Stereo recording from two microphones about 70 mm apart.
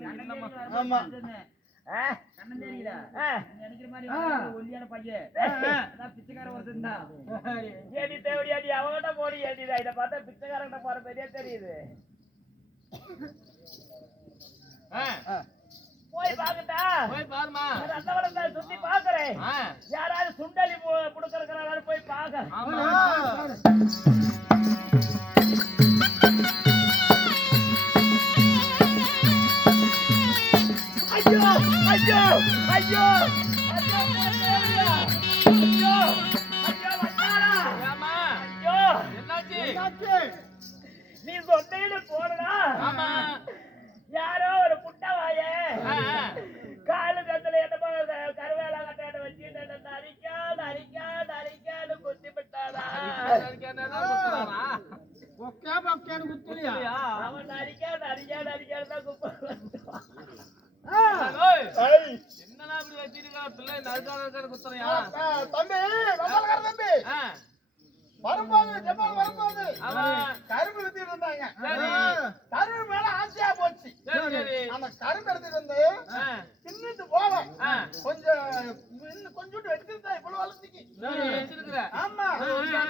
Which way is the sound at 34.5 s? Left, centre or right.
Left.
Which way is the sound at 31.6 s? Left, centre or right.
Centre.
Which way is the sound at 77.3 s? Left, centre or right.
Centre.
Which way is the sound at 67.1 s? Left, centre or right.
Centre.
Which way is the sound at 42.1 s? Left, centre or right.
Centre.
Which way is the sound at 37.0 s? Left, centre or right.
Left.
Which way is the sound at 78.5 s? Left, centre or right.
Left.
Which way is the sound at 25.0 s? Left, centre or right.
Left.